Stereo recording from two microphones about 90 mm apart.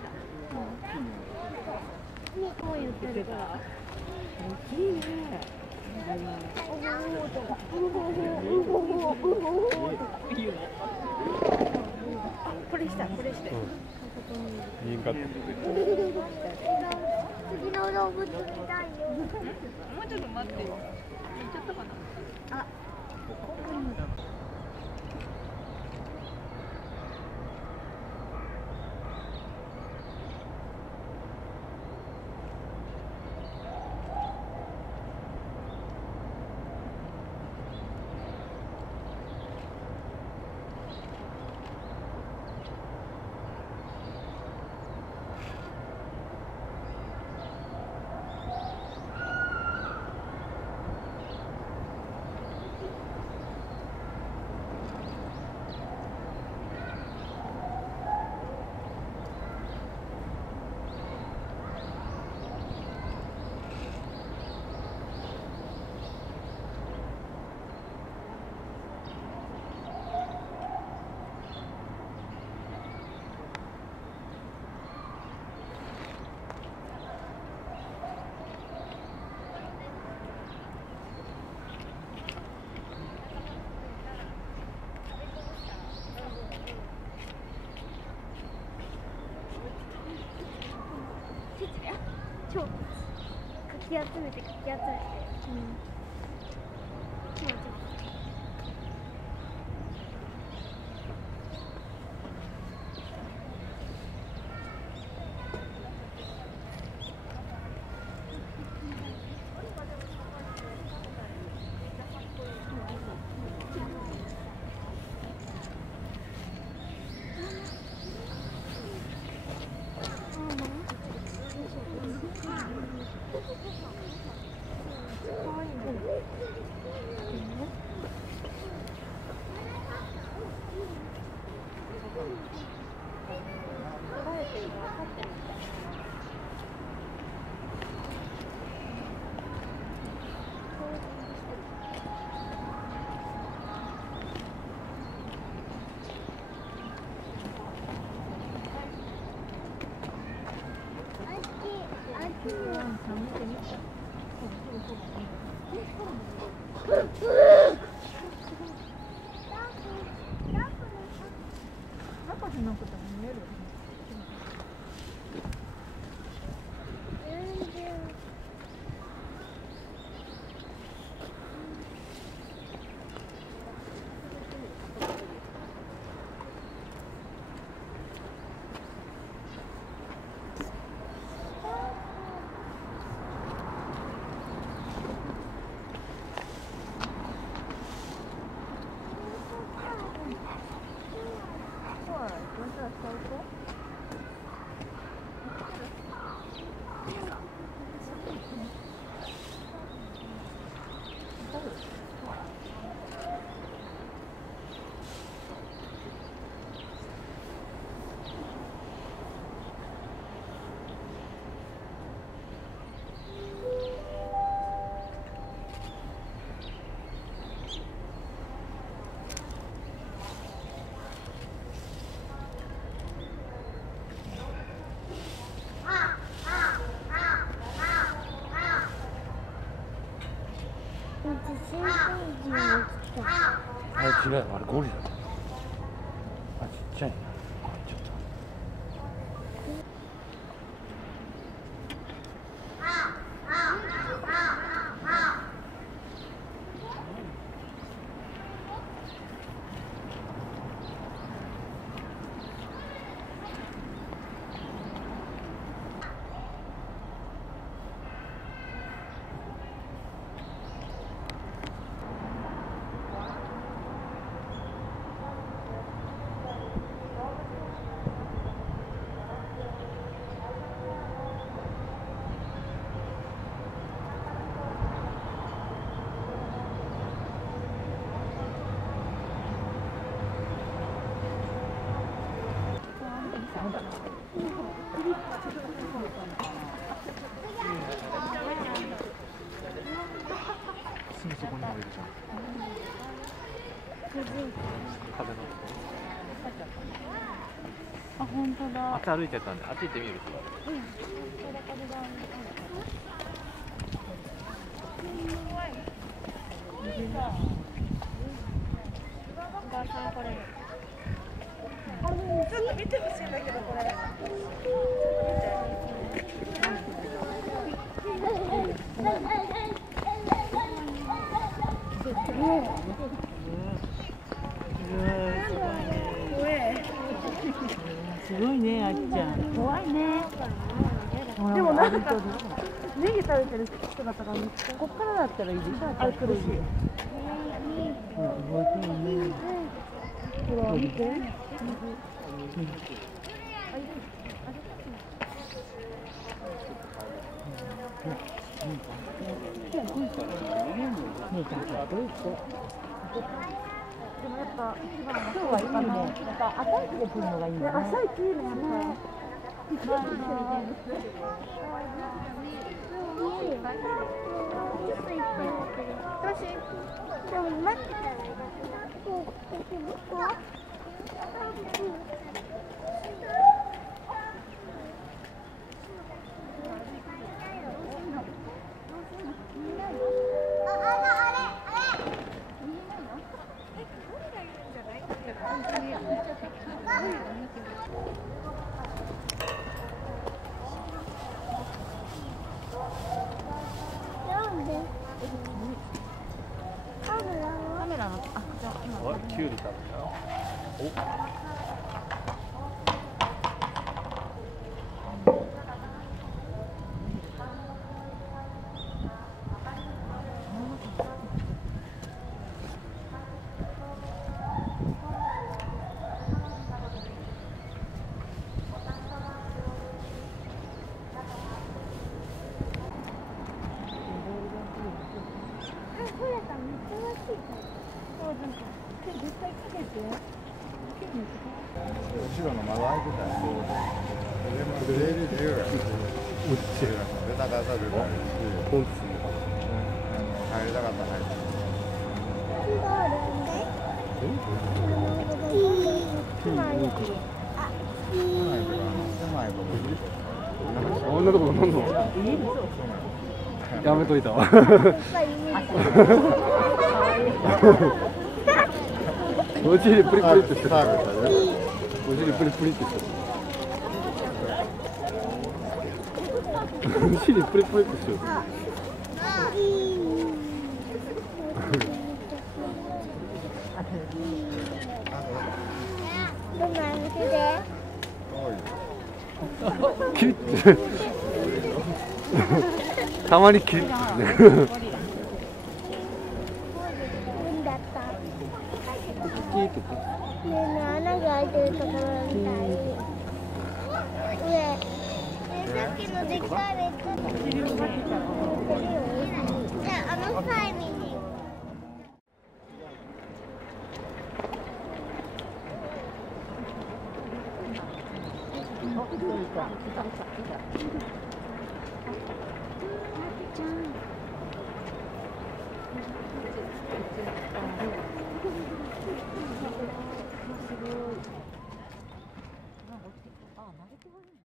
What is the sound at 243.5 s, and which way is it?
Crow, 10° right (ahead or behind).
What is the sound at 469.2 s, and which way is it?
Children playing, 40° left (ahead or behind).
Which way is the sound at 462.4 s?
30° right (ahead or behind).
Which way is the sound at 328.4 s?
30° left (ahead or behind).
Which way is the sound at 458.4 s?
20° left (ahead or behind).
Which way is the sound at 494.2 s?
20° left (ahead or behind).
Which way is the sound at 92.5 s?
40° left (ahead or behind).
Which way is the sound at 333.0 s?
25° left (ahead or behind).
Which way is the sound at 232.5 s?
10° left (ahead or behind).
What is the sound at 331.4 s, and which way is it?
Wild animals, 30° left (ahead or behind).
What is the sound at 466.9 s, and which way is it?
Speech, 25° right (ahead or behind).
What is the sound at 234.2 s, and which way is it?
Crow, 30° right (ahead or behind).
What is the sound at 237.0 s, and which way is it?
Speech, 40° right (ahead or behind).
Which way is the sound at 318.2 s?
20° left (ahead or behind).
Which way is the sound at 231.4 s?
10° left (ahead or behind).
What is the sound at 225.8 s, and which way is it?
Crow, centre (ahead or behind).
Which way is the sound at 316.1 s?
20° left (ahead or behind).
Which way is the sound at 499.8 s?
5° left (ahead or behind).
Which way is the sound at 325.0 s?
20° left (ahead or behind).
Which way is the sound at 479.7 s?
20° right (ahead or behind).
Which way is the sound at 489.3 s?
30° right (ahead or behind).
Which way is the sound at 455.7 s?
25° right (ahead or behind).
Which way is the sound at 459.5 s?
25° right (ahead or behind).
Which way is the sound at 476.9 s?
25° left (ahead or behind).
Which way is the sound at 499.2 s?
25° left (ahead or behind).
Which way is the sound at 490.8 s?
20° left (ahead or behind).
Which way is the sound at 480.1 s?
25° right (ahead or behind).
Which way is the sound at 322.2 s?
20° left (ahead or behind).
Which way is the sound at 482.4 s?
30° right (ahead or behind).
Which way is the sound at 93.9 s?
35° left (ahead or behind).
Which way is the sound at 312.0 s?
15° left (ahead or behind).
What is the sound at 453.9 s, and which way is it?
Speech, 25° right (ahead or behind).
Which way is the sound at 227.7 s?
5° right (ahead or behind).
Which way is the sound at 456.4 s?
30° right (ahead or behind).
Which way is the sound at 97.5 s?
40° left (ahead or behind).